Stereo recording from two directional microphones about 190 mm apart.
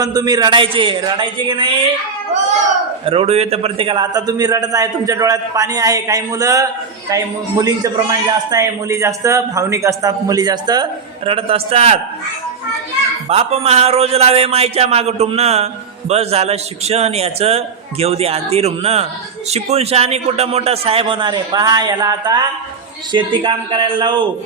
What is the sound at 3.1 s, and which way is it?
A man's voice, 30° right (ahead or behind).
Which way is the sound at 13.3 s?
30° right (ahead or behind).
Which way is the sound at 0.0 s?
20° right (ahead or behind).